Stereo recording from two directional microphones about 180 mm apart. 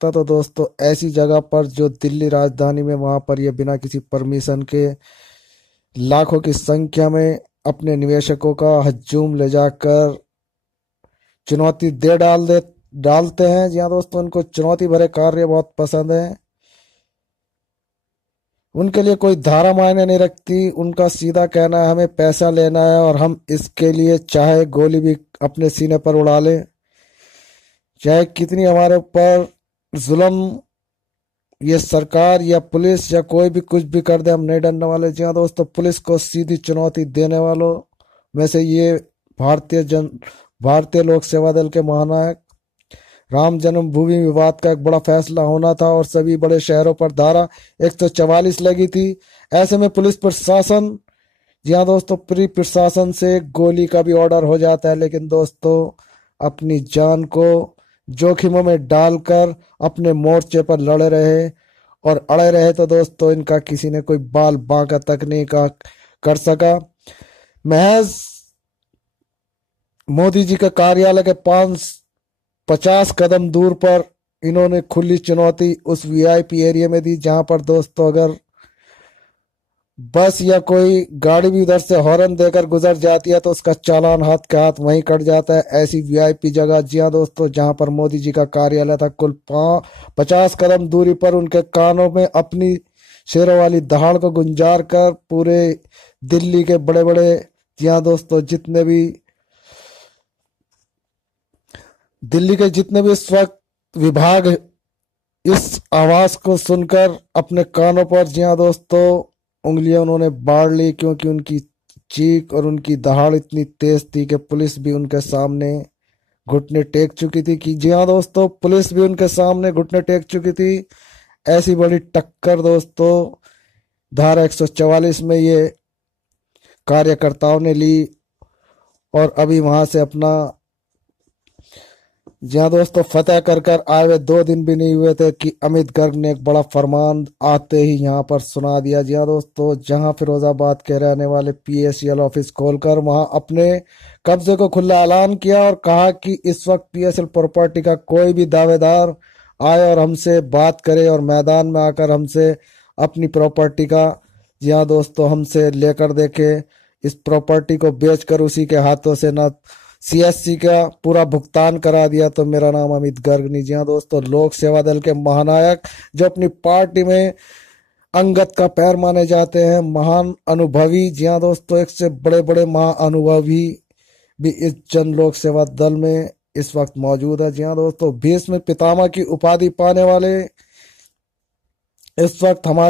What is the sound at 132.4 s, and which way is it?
Speech, 30° left (ahead or behind).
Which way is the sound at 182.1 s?
30° left (ahead or behind).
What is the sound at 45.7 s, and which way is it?
Speech, 30° left (ahead or behind).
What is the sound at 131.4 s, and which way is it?
Whispering, 30° left (ahead or behind).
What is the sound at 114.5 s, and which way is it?
Speech, 30° left (ahead or behind).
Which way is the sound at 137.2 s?
35° left (ahead or behind).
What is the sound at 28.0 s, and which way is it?
Speech, 30° left (ahead or behind).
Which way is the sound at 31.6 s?
35° left (ahead or behind).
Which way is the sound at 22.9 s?
35° left (ahead or behind).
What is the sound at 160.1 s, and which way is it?
Speech, 35° left (ahead or behind).